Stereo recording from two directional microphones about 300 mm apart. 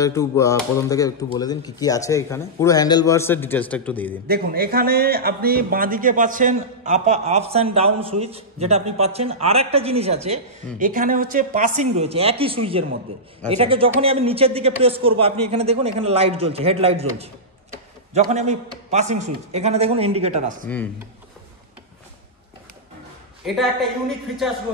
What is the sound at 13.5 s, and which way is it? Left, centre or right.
A man's voice, centre.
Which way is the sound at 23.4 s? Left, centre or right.
Centre.